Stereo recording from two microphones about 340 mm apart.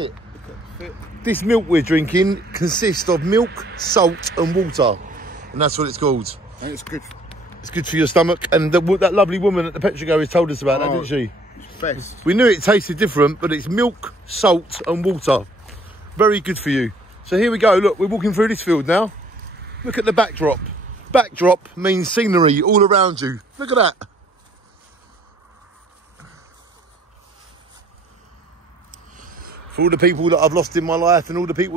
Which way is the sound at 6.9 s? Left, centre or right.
Centre.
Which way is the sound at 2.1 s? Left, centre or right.
Centre.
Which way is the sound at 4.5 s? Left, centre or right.
Right.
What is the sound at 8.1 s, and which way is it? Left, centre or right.
A man's voice, centre.